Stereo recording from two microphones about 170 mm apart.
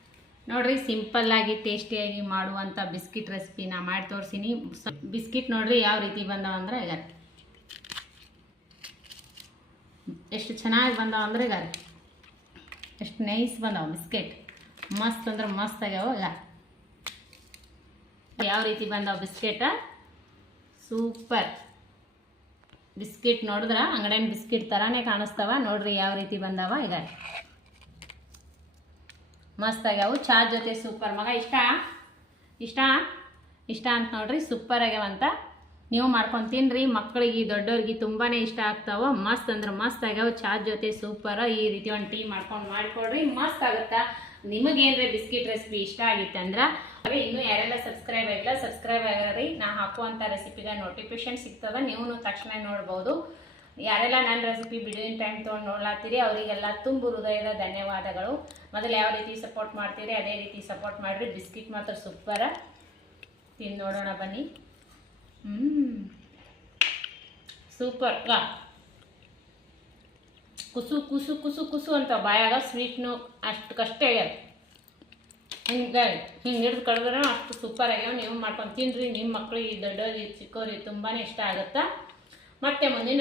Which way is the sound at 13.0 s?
20° right (ahead or behind).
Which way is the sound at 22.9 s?
25° right (ahead or behind).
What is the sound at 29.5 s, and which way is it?
A woman's voice, 20° right (ahead or behind).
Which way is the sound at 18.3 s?
20° right (ahead or behind).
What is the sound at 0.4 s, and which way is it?
A woman's voice, centre (ahead or behind).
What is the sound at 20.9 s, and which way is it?
Speech, 15° right (ahead or behind).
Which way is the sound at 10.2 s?
20° right (ahead or behind).